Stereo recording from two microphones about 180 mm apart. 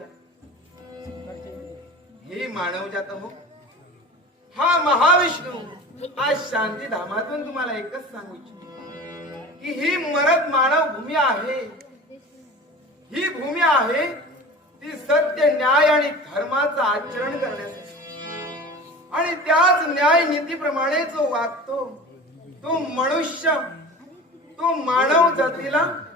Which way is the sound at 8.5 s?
20° right (ahead or behind).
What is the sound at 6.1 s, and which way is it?
A man's voice, 5° right (ahead or behind).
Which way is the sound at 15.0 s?
Centre (ahead or behind).